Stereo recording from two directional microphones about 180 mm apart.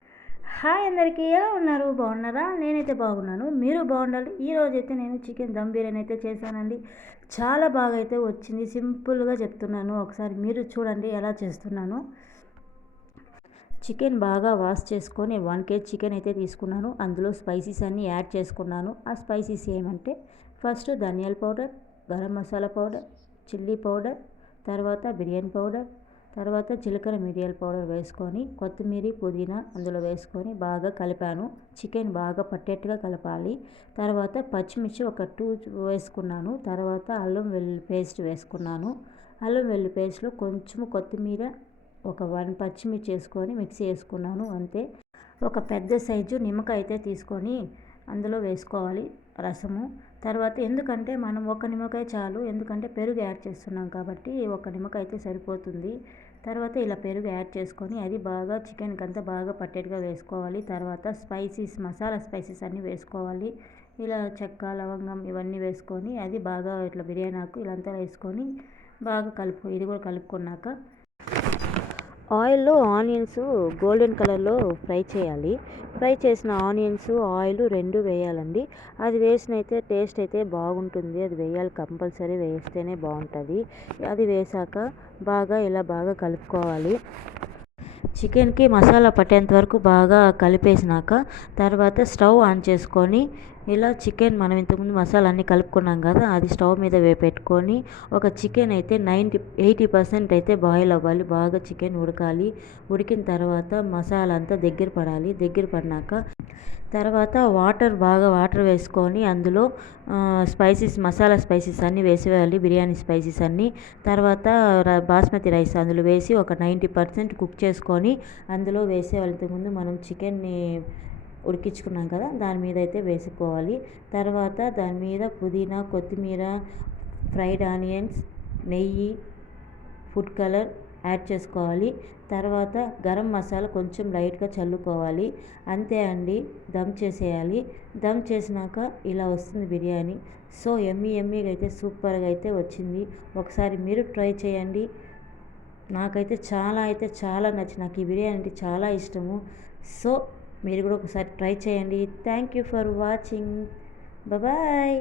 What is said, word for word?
Hi అందరికీ, ఎలా ఉన్నారు? బాగున్నారా? నేనైతే బాగున్నాను, మీరు బాగుండాలి. ఈరోజు అయితే నేను చికెన్ దమ్ బిర్యానీ అయితే చేశానండి. చాలా బాగా అయితే వచ్చింది. సింపుల్గా చెప్తున్నాను, ఒకసారి మీరు చూడండి ఎలా చేస్తున్నాను. చికెన్ బాగా వాష్ చేసుకొని వన్ కేజీ చికెన్ అయితే తీసుకున్నాను. అందులో స్పైసీస్ అన్నీ యాడ్ చేసుకున్నాను. ఆ స్పైసీస్ ఏమంటే ఫస్ట్ ధనియాల powder, garam masala powder, chilli powder, తర్వాత బిర్యానీ పౌడర్, తర్వాత జీలకర్ర మిరియాల పౌడర్ వేసుకొని కొత్తిమీర పుదీనా అందులో వేసుకొని బాగా కలిపాను. చికెన్ బాగా పట్టేట్టుగా కలపాలి. తర్వాత పచ్చిమిర్చి ఒక టూ వేసుకున్నాను. తర్వాత అల్లం వెల్లుల్లి పేస్ట్ వేసుకున్నాను. అల్లం వెల్లుల్లి పేస్ట్లో కొంచెం కొత్తిమీర ఒక వన్ పచ్చిమిర్చి వేసుకొని మిక్సీ వేసుకున్నాను. అంతే. ఒక పెద్ద సైజు నిమ్మకాయ అయితే తీసుకొని అందులో వేసుకోవాలి రసము. తర్వాత ఎందుకంటే మనం ఒక నిమ్మకాయ చాలు, ఎందుకంటే పెరుగు యాడ్ చేస్తున్నాం కాబట్టి ఒక నిమ్మకాయ అయితే సరిపోతుంది. తర్వాత ఇలా పెరుగు యాడ్ చేసుకొని అది బాగా చికెన్కి అంతా బాగా పట్టేట్టుగా వేసుకోవాలి. తర్వాత స్పైసీస్ మసాలా స్పైసీస్ అన్నీ వేసుకోవాలి. ఇలా చెక్క లవంగం ఇవన్నీ వేసుకొని అది బాగా ఇట్లా బిర్యానీ ఆకు ఇలాంతా వేసుకొని బాగా కలుపు ఇది కూడా కలుపుకున్నాక ఆయిల్లో ఆనియన్స్ గోల్డెన్ కలర్లో ఫ్రై చేయాలి. ఫ్రై చేసిన ఆనియన్స్ ఆయిల్ రెండు వేయాలండి. అది వేసిన అయితే టేస్ట్ అయితే బాగుంటుంది. అది వేయాలి, కంపల్సరీ వేస్తేనే బాగుంటుంది. అది వేసాక బాగా ఇలా బాగా కలుపుకోవాలి. చికెన్కి మసాలా పట్టేంత వరకు బాగా కలిపేసినాక తర్వాత స్టవ్ ఆన్ చేసుకొని ఇలా చికెన్ మనం ఇంతకుముందు మసాలా అన్నీ కలుపుకున్నాం కదా, అది స్టవ్ మీద పెట్టుకొని ఒక చికెన్ అయితే నైంటీ ఎయిటీ పర్సెంట్ అయితే బాయిల్ అవ్వాలి. బాగా చికెన్ ఉడకాలి. ఉడికిన తర్వాత మసాలా అంతా దగ్గర పడాలి. దగ్గర పడినాక తర్వాత వాటర్ బాగా వాటర్ వేసుకొని అందులో స్పైసీస్ మసాలా స్పైసీస్ అన్నీ వేసేయాలి, బిర్యానీ స్పైసీస్ అన్నీ. తర్వాత బాస్మతి రైస్ అందులో వేసి ఒక నైంటీ పర్సెంట్ కుక్ చేసుకొని అందులో వేసేయాలి. ఇంతకుముందు మనం చికెన్ని ఉడికించుకున్నాం కదా, దాని మీద అయితే వేసుకోవాలి. తర్వాత దాని మీద పుదీనా కొత్తిమీర ఫ్రైడ్ ఆనియన్స్ నెయ్యి ఫుడ్ కలర్ యాడ్ చేసుకోవాలి. తర్వాత గరం మసాలా కొంచెం లైట్గా చల్లుకోవాలి. అంతే అండి, దమ్ చేసేయాలి. దమ్ చేసినాక ఇలా వస్తుంది బిర్యానీ. సో ఎమ్మీ ఎమ్మీగా అయితే సూపర్గా అయితే వచ్చింది. ఒకసారి మీరు ట్రై చేయండి. నాకైతే చాలా అయితే చాలా నచ్చింది. నాకు ఈ బిర్యానీ అంటే చాలా ఇష్టము. సో మీరు కూడా ఒకసారి ట్రై చేయండి. Thank you for watching. Bye.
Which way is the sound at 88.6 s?
55° left (ahead or behind).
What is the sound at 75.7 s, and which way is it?
A woman's voice, 20° left (ahead or behind).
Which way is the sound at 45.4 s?
20° left (ahead or behind).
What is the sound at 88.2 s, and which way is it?
A woman's voice, 45° left (ahead or behind).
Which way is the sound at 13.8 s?
35° left (ahead or behind).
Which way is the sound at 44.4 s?
35° left (ahead or behind).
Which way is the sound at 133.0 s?
40° left (ahead or behind).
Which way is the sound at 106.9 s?
45° left (ahead or behind).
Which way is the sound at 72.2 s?
20° left (ahead or behind).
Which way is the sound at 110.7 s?
55° left (ahead or behind).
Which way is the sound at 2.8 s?
15° left (ahead or behind).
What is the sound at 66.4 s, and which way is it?
A woman's voice, 15° left (ahead or behind).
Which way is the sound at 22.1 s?
35° left (ahead or behind).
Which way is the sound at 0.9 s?
5° left (ahead or behind).